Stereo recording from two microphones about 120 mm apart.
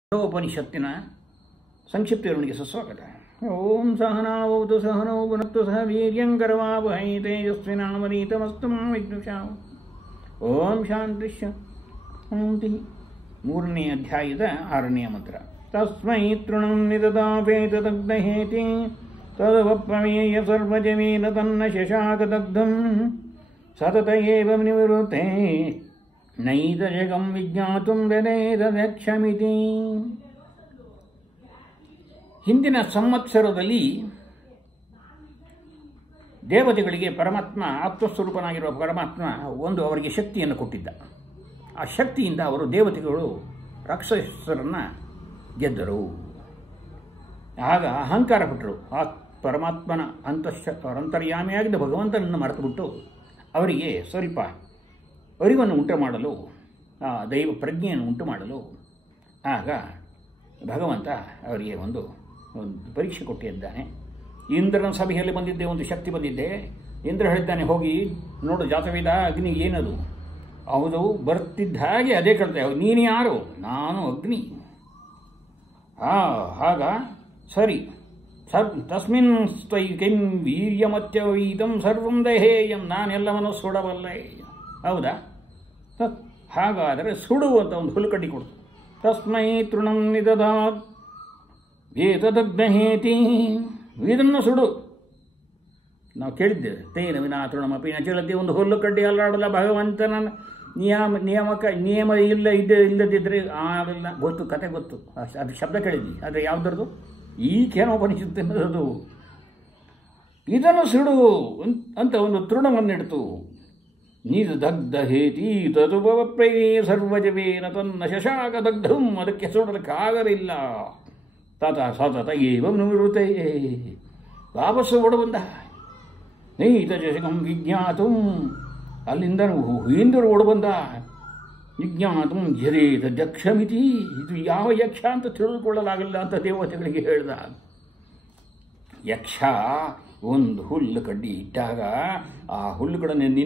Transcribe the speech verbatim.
ಉಪನಿಷತ್ತಿನ ಸಂಕ್ಷಿಪ್ತ ವಿವರಣೆಗೆ ಸ್ವಾಗತ. ಓಂ ಸಹನಾವತು ಸಹನೋ ಭುನಕ್ತು ಸಹ ವೀರ್ಯಂಕರವಾವಹೈ ತೇಜಸ್ವಿನಾವನೀತಮಸ್ತು ಮಾ ವಿದ್ವಿಷಾವ. ಓಂ ಶಾಂತಿ ಶಾಂತಿ. ಮೂರನೇ ಅಧ್ಯಾಯದ ಆರನೆಯ ಮಂತ್ರ. ತಸ್ಮೈ ತೃಣಂ ನಿದದಾಪೇತದಗ್ಧಹೇತಿ ತದವಪ್ರಮೇಯ ಸರ್ವಜಮೇನ ತನ್ನ ಶಶಾಕದಗ್ಧಂ ಸತತ ಏವ ನಿವೃತೆ ನೈತ ಜಗಂ ವಿಜ್ಞಾತುಂ ವೇದೇತದಕ್ಷಮಿತಿ. ಹಿಂದಿನ ಸಂವತ್ಸರದಲ್ಲಿ ದೇವತೆಗಳಿಗೆ ಪರಮಾತ್ಮ ಆತ್ಮಸ್ವರೂಪನಾಗಿರುವ ಪರಮಾತ್ಮ ಒಂದು ಅವರಿಗೆ ಶಕ್ತಿಯನ್ನು ಕೊಟ್ಟಿದ್ದ. ಆ ಶಕ್ತಿಯಿಂದ ಅವರು ದೇವತೆಗಳು ರಾಕ್ಷಸರನ್ನು ಗೆದ್ದರು. ಆಗ ಅಹಂಕಾರ ಪಟ್ಟರು. ಆ ಪರಮಾತ್ಮನ ಅಂತಃ ಅಂತರ್ಯಾಮಿಯಾಗಿದ್ದ ಭಗವಂತನನ್ನು ಮರೆತುಬಿಟ್ಟು ಅವರಿಗೆ ಸ್ವಲ್ಪ ಅರಿವನ್ನು ಉಂಟು ಮಾಡಲು, ಆ ದೈವ ಪ್ರಜ್ಞೆಯನ್ನು ಉಂಟು ಮಾಡಲು ಆಗ ಭಗವಂತ ಅವರಿಗೆ ಒಂದು ಒಂದು ಪರೀಕ್ಷೆ ಕೊಟ್ಟಿದ್ದಾನೆ. ಇಂದ್ರನ ಸಭೆಯಲ್ಲಿ ಬಂದಿದ್ದೆ, ಒಂದು ಶಕ್ತಿ ಬಂದಿದ್ದೆ. ಇಂದ್ರ ಹೇಳಿದ್ದಾನೆ, ಹೋಗಿ ನೋಡು ಜಾತವೇದ ಅಗ್ನಿ ಏನದು. ಹೌದು, ಬರ್ತಿದ್ದ ಹಾಗೆ ಅದೇ ಕೇಳ್ತೇವೆ, ನೀನು ಯಾರು? ನಾನು ಅಗ್ನಿ. ಆ ಆಗ ಸರಿ, ಸರ್ ತಸ್ಮಿನ್ ಸ್ವೈ ಕೆಂ ವೀರ್ಯಮತ್ಯವೀತಂ ಸರ್ವಂ ದಹೇಯಂ, ನಾನೆಲ್ಲವನ್ನು ಸುಡಬಲ್ಲೆ. ಹೌದಾ? ಹಾಗಾದರೆ ಸುಡು ಅಂತ ಒಂದು ಹುಲ್ಕಡ್ಡಿ ಕೊಡ್ತು. ತಸ್ಮೈ ತೃಣಂ ನಿದದಾತ್ ಏತದಗ್ಧಹೇತಿ, ಇದನ್ನು ಸುಡು. ನಾವು ಕೇಳಿದ್ದೇವೆ, ತೇನ ವಿನಾ ತೃಣಮಪಿ ನ ಚಲತಿ. ಒಂದು ಹುಲ್ಲು ಕಡ್ಡಿ ಅಲ್ಲಾಡಲ್ಲ. ಭಗವಂತನ ನಿಯಮ ನಿಯಮಕ ನಿಯಮ ಇಲ್ಲ ಇದ್ದ ಇಲ್ಲದಿದ್ದರೆ ಆಗಲ್ಲ. ಗೊತ್ತು, ಕತೆ ಗೊತ್ತು, ಅದು ಶಬ್ದ ಕೇಳಿದ್ವಿ. ಆದರೆ ಯಾವುದರದು? ಈ ಕೇನೋಪನಿಷತ್ತಿನದು. ಇದನ್ನು ಸುಡು ಅಂತ ಒಂದು ತೃಣವನ್ನಿಡ್ತು. ನೀರು ದಗ್ಧ ಹೇತಿ ತದುಪವಪ್ರಯೇ ಸರ್ವಜವೇನ ತನ್ನ ಶಶಾಕ ದಗ್ಧಂ, ಅದಕ್ಕೆ ಸುಡಲಿಕ್ಕಾಗಲಿಲ್ಲ. ತಾತ ಸತತ ಏವಂ ನಿವೃತೆ, ವಾಪಸ್ಸು ಓಡಬಂದ. ನೈತ ಜಗಂ ವಿಜ್ಞಾತುಂ, ಅಲ್ಲಿಂದ ಹಿಂದರು ಓಡಬಂದ. ವಿಜ್ಞಾತುಂ ಯದೇತ ದಕ್ಷಮಿತಿ, ಇದು ಯಾವ ಯಕ್ಷ ಅಂತ ತಿಳಿದುಕೊಳ್ಳಲಾಗಲ್ಲ ಅಂತ ದೇವತೆಗಳಿಗೆ ಹೇಳ್ದ. ಯಕ್ಷ ಒಂದು ಹುಲ್ಲು ಕಡ್ಡಿ ಇಟ್ಟಾಗ ಆ ಹುಲ್ಲುಗಳನ್ನು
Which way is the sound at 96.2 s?
15° right (ahead or behind).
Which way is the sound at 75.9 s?
15° right (ahead or behind).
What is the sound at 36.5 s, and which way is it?
Mantra, 15° right (ahead or behind).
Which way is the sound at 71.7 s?
15° right (ahead or behind).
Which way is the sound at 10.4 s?
10° right (ahead or behind).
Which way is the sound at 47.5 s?
10° right (ahead or behind).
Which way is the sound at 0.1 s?
15° right (ahead or behind).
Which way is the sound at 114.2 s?
10° right (ahead or behind).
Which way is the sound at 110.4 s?
10° right (ahead or behind).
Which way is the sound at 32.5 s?
15° right (ahead or behind).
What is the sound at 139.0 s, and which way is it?
Speech, 10° right (ahead or behind).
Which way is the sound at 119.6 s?
15° right (ahead or behind).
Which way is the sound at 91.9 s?
10° right (ahead or behind).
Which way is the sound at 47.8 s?
15° right (ahead or behind).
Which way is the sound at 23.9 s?
10° right (ahead or behind).